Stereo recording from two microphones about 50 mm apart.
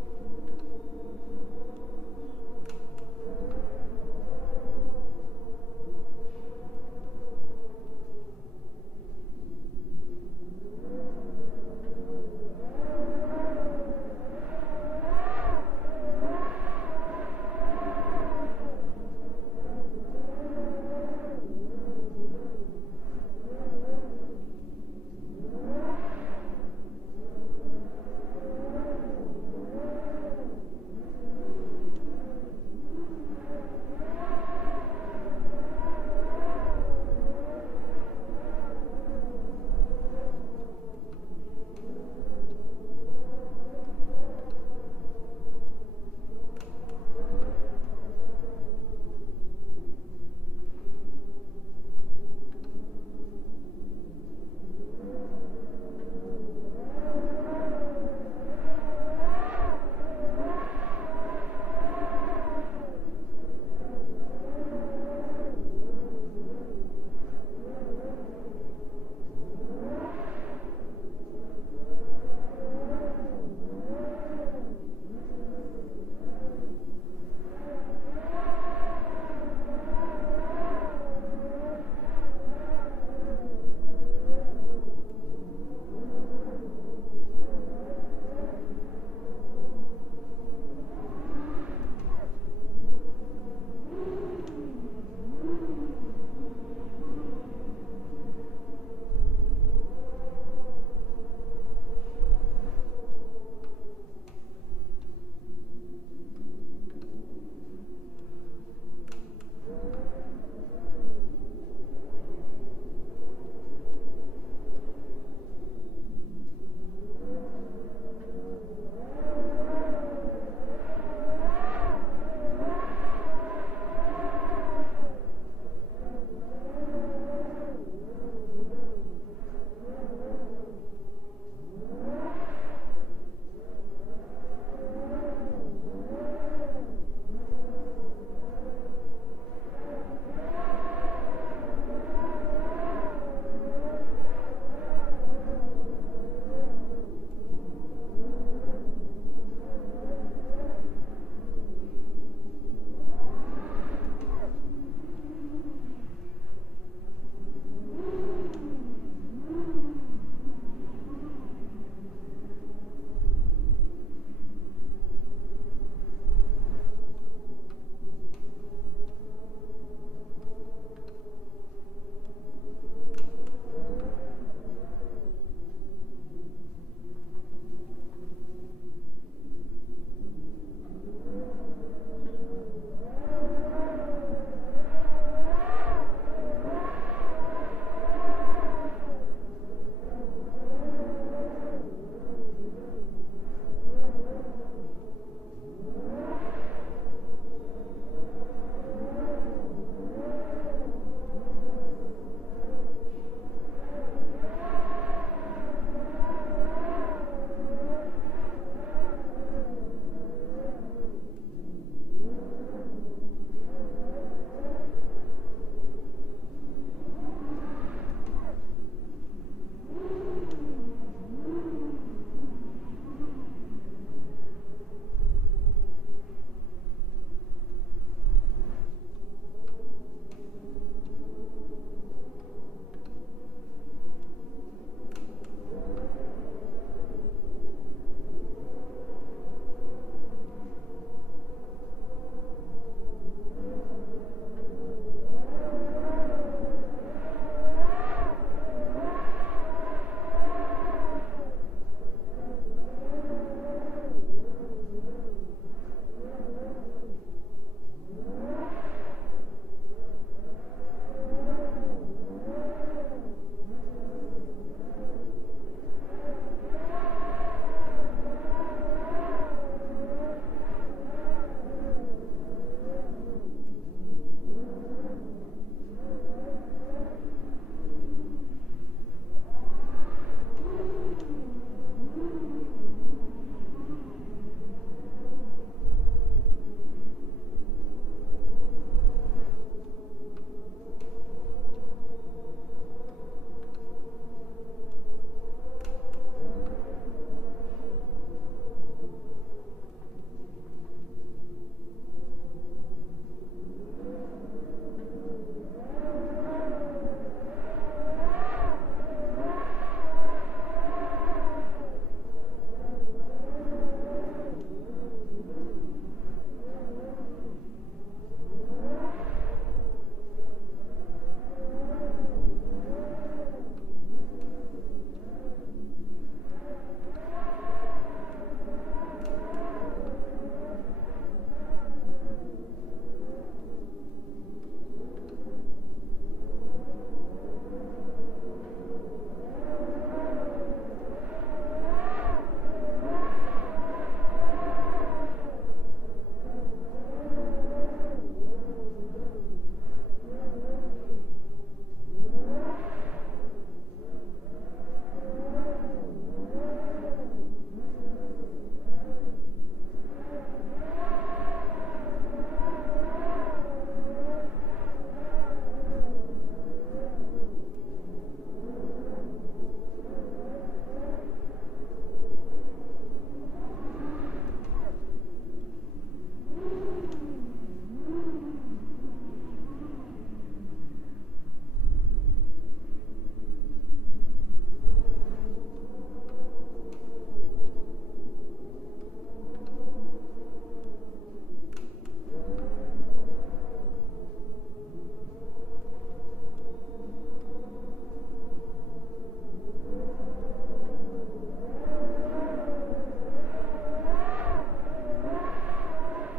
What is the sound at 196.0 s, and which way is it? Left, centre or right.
Music, right.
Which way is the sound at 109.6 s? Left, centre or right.
Centre.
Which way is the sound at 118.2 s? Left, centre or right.
Centre.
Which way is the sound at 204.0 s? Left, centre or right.
Right.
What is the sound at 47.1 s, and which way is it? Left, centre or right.
Vehicle, right.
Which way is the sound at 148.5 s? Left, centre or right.
Centre.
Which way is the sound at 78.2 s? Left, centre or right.
Right.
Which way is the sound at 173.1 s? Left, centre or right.
Centre.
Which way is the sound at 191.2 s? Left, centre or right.
Centre.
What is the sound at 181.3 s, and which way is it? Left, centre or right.
Vehicle, centre.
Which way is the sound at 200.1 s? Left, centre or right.
Right.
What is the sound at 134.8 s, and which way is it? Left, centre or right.
Vehicle, right.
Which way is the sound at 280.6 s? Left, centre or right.
Centre.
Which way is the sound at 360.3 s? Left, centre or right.
Right.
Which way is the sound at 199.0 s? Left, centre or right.
Right.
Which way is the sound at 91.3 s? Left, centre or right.
Right.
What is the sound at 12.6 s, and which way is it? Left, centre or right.
Vehicle, right.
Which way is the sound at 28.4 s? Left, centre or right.
Right.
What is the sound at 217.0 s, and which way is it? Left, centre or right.
Vehicle, centre.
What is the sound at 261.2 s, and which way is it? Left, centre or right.
Vehicle, right.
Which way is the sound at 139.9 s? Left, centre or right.
Right.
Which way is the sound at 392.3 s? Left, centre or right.
Centre.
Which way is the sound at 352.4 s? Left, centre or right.
Right.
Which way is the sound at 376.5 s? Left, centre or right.
Centre.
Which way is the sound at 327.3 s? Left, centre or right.
Right.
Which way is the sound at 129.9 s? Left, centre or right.
Right.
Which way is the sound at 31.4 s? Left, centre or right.
Centre.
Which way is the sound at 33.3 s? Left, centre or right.
Right.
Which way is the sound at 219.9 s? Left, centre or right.
Centre.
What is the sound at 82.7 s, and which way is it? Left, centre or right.
Vehicle, right.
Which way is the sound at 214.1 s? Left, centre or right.
Centre.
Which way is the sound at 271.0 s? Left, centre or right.
Right.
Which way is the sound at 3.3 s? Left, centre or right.
Centre.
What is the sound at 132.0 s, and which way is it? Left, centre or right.
Music, right.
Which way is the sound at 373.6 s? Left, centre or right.
Right.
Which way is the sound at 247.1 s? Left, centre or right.
Right.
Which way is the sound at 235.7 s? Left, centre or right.
Centre.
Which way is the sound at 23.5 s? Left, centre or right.
Right.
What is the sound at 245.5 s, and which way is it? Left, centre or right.
Civil defense siren, right.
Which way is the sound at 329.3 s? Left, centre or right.
Right.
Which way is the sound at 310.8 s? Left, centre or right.
Right.